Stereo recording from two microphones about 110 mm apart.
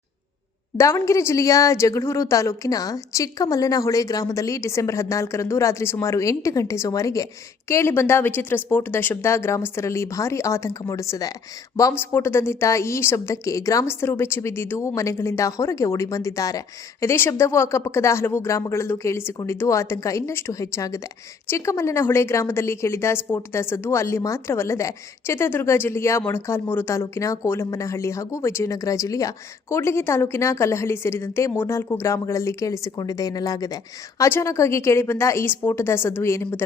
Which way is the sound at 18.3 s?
25° left (ahead or behind).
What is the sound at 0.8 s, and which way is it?
A woman's voice, 25° left (ahead or behind).